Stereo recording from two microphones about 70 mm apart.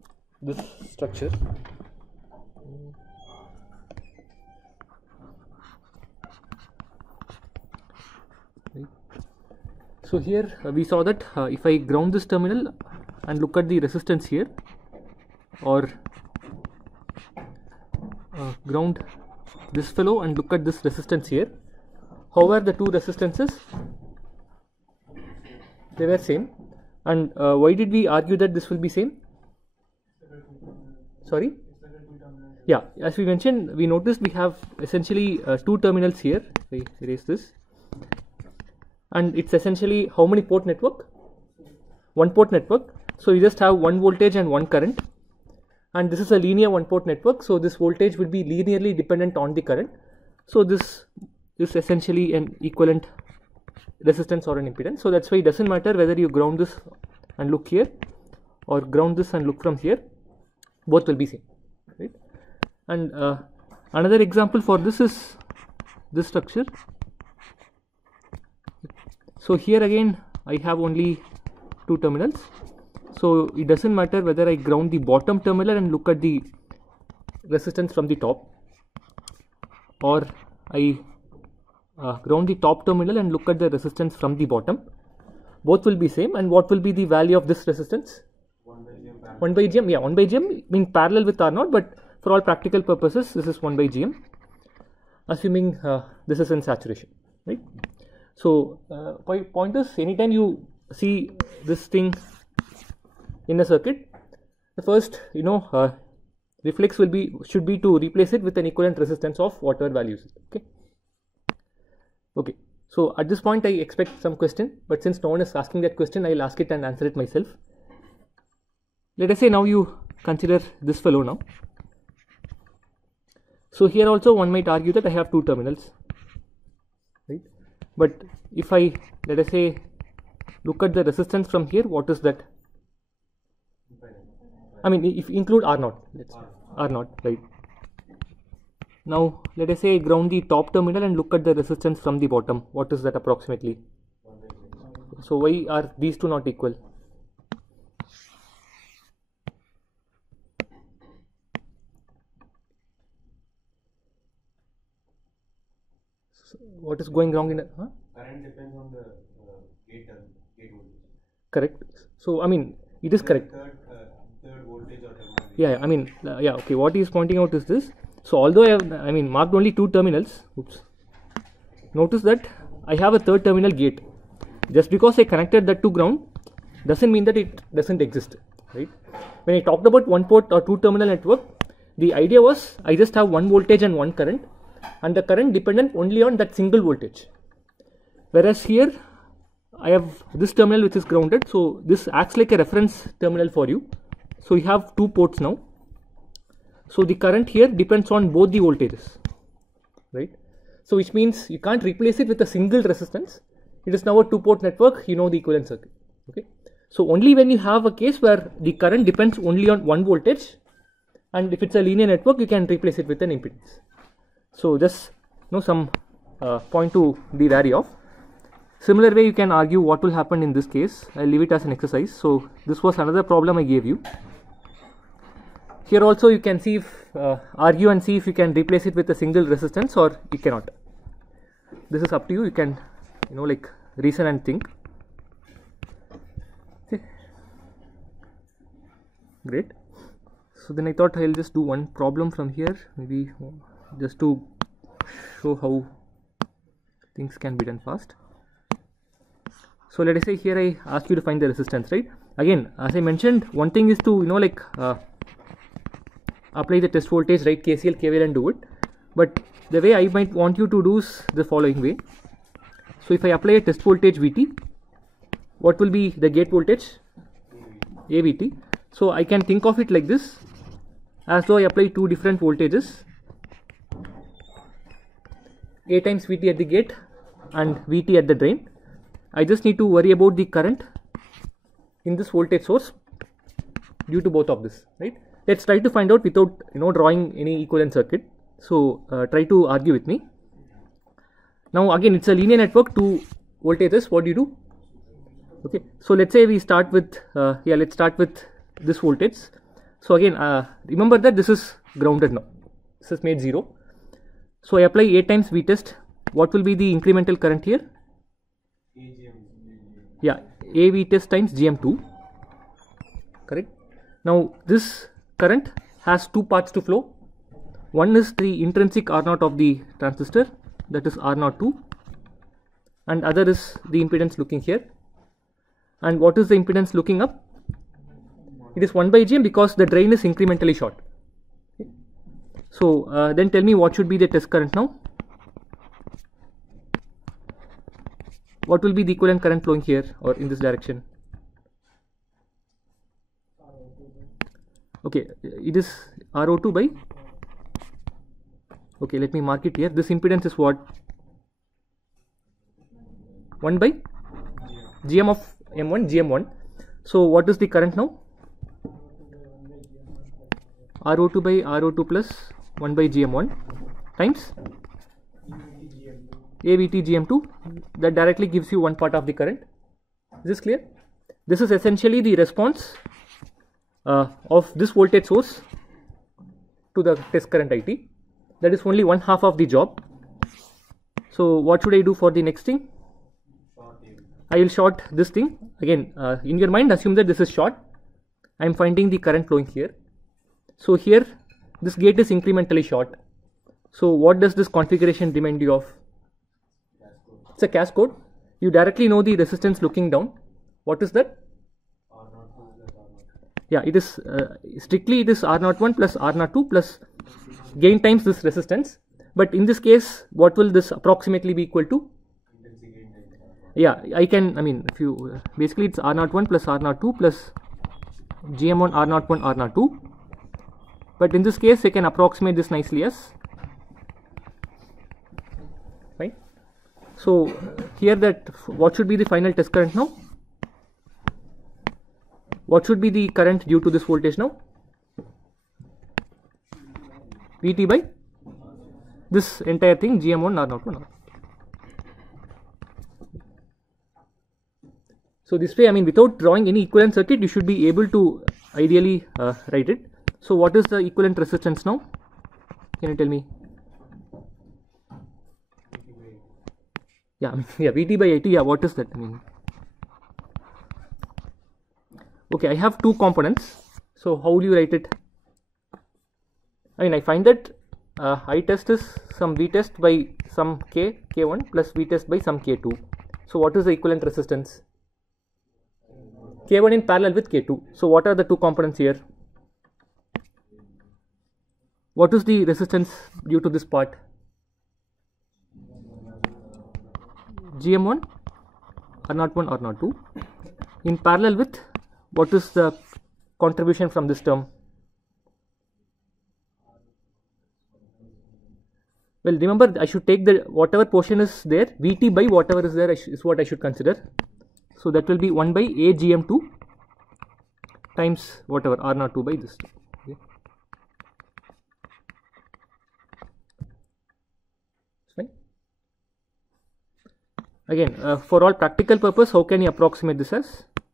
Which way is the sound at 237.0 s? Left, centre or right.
Left.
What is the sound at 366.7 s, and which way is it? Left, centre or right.
Speech, centre.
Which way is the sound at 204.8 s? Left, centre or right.
Left.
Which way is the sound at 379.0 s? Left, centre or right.
Centre.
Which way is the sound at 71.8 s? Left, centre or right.
Left.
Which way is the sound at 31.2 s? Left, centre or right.
Centre.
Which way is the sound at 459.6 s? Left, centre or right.
Right.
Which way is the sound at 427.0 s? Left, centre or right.
Centre.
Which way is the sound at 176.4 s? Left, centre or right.
Left.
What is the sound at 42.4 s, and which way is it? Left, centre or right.
Speech, left.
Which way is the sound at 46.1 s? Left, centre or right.
Left.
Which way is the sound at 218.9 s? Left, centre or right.
Centre.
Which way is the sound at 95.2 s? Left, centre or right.
Left.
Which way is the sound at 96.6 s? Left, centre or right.
Left.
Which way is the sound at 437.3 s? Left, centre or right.
Centre.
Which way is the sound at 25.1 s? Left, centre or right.
Centre.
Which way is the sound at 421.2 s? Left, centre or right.
Left.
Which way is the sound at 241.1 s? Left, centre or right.
Centre.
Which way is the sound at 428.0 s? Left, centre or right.
Centre.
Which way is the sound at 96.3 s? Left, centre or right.
Left.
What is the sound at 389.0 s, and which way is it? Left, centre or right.
Speech, centre.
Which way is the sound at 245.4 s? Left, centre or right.
Left.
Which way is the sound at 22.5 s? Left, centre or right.
Left.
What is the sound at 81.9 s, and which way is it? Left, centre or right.
A man's voice, left.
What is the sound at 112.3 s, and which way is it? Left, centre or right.
Speech, left.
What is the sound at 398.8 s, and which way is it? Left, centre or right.
Speech, left.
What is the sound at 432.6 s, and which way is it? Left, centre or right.
Speech, centre.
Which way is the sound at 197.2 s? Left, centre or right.
Left.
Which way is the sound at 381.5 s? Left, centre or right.
Centre.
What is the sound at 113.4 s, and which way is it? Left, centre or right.
Speech, centre.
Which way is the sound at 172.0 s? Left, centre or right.
Left.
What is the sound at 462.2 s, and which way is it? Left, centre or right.
Speech, centre.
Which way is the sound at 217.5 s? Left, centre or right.
Centre.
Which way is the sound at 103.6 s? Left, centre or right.
Left.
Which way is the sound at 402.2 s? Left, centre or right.
Centre.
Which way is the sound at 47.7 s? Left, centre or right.
Left.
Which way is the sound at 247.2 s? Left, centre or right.
Centre.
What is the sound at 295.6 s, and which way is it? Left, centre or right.
Speech, centre.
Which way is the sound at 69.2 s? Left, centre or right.
Left.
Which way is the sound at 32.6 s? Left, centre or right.
Left.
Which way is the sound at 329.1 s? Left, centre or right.
Centre.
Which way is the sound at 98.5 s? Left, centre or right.
Centre.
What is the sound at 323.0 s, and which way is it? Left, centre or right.
Speech, centre.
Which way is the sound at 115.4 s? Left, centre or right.
Left.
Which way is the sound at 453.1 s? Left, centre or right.
Centre.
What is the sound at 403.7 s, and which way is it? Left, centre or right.
Speech, centre.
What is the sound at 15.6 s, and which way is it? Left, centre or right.
Speech, centre.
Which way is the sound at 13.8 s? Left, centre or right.
Centre.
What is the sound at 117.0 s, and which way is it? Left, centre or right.
Speech, left.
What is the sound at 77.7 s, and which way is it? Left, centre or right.
A man's voice, left.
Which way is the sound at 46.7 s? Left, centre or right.
Centre.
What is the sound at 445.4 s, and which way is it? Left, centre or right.
Speech, centre.